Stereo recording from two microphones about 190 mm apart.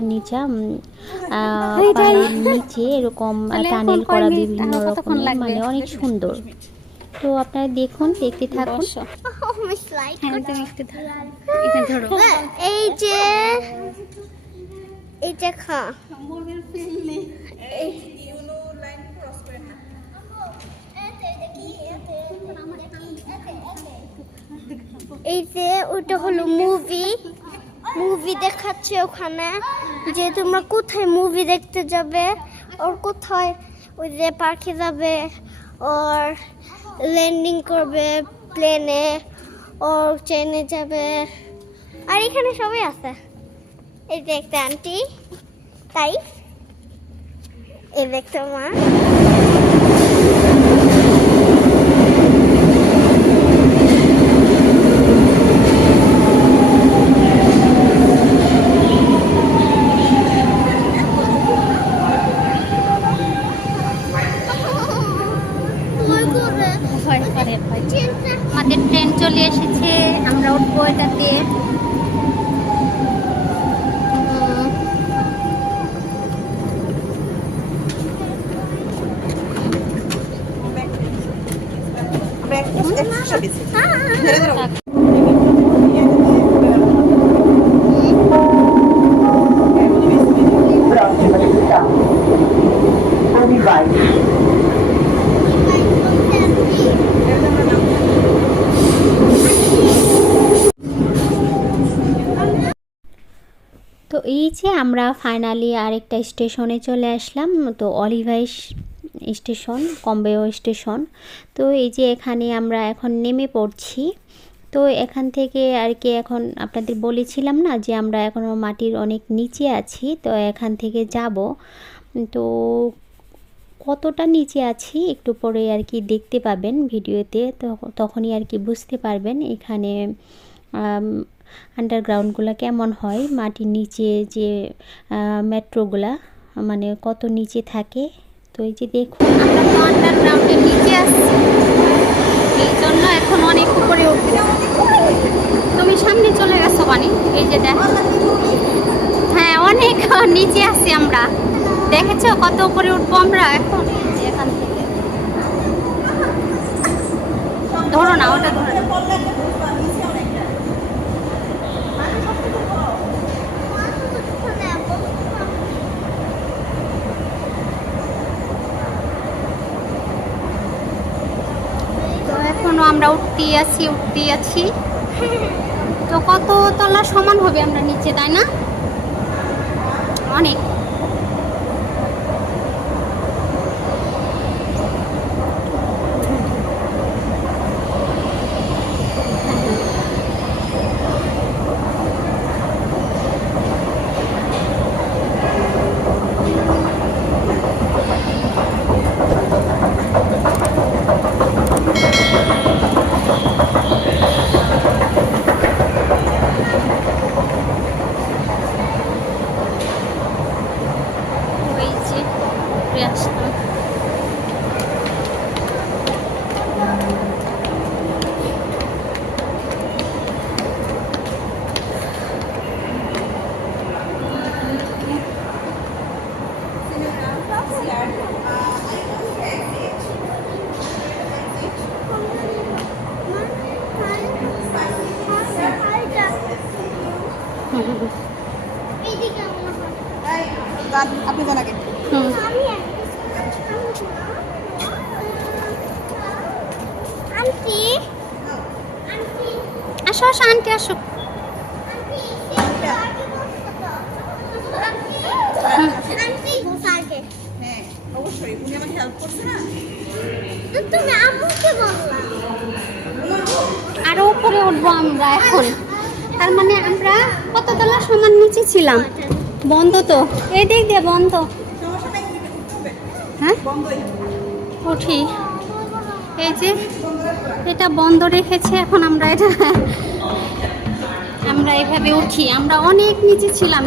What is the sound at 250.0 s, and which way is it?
Speech, centre (ahead or behind).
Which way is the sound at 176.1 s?
5° right (ahead or behind).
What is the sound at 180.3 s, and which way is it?
Vehicle, 10° right (ahead or behind).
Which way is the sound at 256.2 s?
60° right (ahead or behind).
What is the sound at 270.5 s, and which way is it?
A woman's voice, 10° right (ahead or behind).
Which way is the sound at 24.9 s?
10° left (ahead or behind).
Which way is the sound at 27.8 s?
5° right (ahead or behind).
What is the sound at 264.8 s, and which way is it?
Speech, 20° right (ahead or behind).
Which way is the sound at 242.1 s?
20° right (ahead or behind).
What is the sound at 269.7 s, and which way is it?
A woman's voice, 30° left (ahead or behind).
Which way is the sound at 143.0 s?
5° right (ahead or behind).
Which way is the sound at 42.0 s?
10° left (ahead or behind).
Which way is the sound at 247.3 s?
20° left (ahead or behind).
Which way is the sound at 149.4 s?
5° right (ahead or behind).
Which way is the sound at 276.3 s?
5° right (ahead or behind).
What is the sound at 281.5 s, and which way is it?
Speech, 35° right (ahead or behind).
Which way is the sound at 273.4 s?
15° right (ahead or behind).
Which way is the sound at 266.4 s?
20° right (ahead or behind).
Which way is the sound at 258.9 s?
60° right (ahead or behind).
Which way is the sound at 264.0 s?
10° right (ahead or behind).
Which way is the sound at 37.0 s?
30° left (ahead or behind).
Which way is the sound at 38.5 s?
10° left (ahead or behind).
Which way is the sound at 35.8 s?
15° left (ahead or behind).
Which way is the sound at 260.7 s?
55° right (ahead or behind).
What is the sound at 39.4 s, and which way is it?
Child singing, 15° left (ahead or behind).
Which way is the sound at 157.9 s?
5° right (ahead or behind).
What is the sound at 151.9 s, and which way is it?
Speech, centre (ahead or behind).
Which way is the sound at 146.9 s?
5° right (ahead or behind).